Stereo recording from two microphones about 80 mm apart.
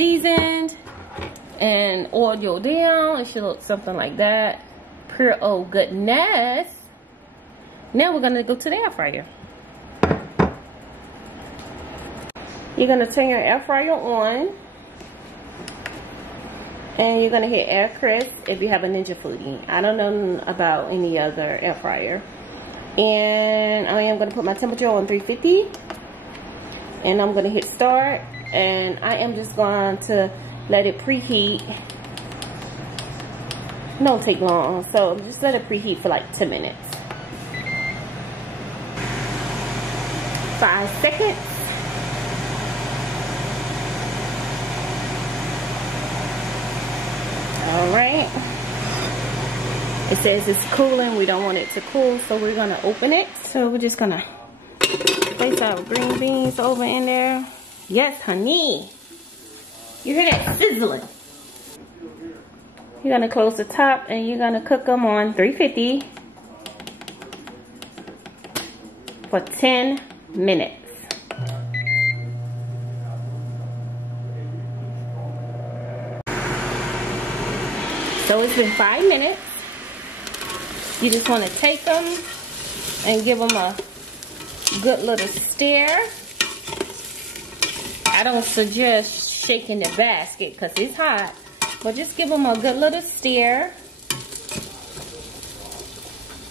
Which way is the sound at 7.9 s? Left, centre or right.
Right.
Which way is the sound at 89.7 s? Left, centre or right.
Right.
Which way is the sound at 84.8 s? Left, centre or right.
Right.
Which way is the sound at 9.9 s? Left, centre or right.
Centre.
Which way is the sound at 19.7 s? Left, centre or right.
Right.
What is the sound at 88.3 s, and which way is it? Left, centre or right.
Speech, right.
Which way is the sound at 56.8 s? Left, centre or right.
Left.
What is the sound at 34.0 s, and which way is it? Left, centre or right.
A woman's voice, right.